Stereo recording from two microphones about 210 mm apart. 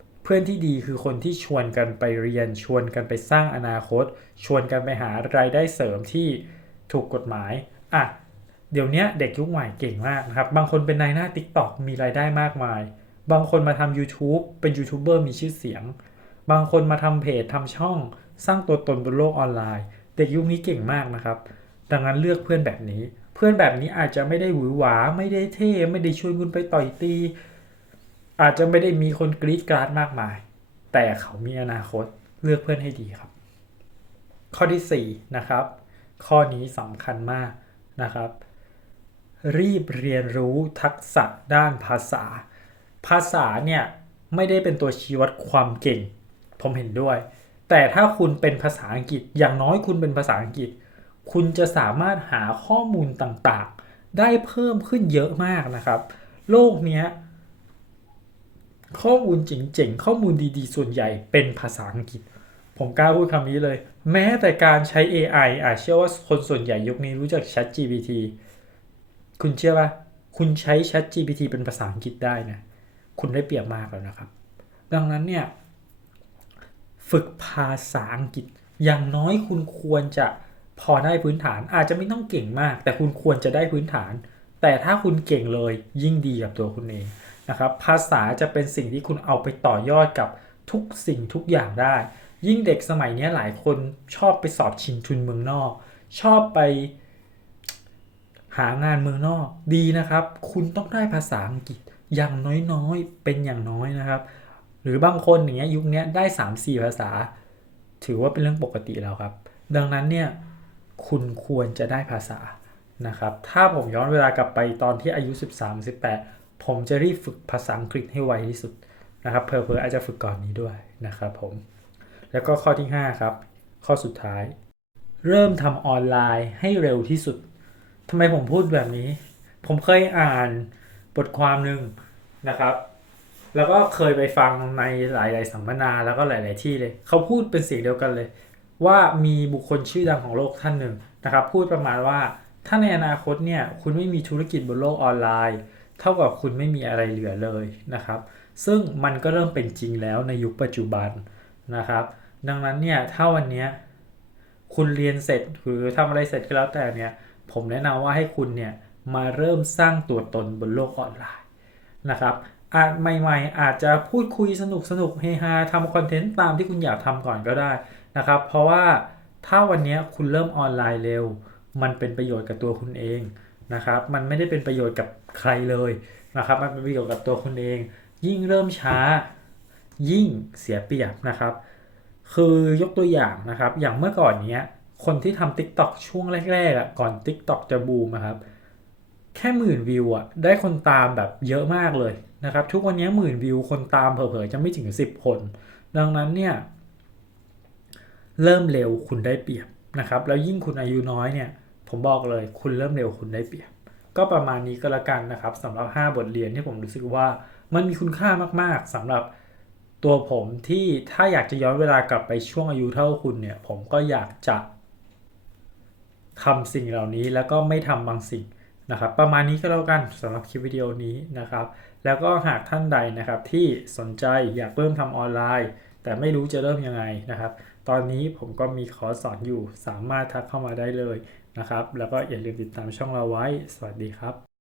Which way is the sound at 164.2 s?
55° right (ahead or behind).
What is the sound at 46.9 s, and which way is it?
Speech, 50° right (ahead or behind).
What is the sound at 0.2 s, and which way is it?
Speech, 50° right (ahead or behind).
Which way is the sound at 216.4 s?
50° right (ahead or behind).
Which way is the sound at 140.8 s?
55° right (ahead or behind).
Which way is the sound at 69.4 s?
45° right (ahead or behind).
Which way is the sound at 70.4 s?
50° right (ahead or behind).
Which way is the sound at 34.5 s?
50° right (ahead or behind).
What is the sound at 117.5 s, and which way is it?
Speech, 50° right (ahead or behind).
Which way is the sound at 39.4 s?
50° right (ahead or behind).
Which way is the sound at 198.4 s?
55° right (ahead or behind).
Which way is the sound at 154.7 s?
55° right (ahead or behind).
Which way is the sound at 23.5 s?
50° right (ahead or behind).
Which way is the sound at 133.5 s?
55° right (ahead or behind).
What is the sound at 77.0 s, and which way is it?
Speech, 55° right (ahead or behind).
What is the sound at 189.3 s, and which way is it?
Speech, 50° right (ahead or behind).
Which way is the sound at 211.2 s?
50° right (ahead or behind).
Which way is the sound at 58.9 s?
55° right (ahead or behind).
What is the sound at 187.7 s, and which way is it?
Speech, 55° right (ahead or behind).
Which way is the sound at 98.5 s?
50° right (ahead or behind).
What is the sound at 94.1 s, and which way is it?
Speech, 50° right (ahead or behind).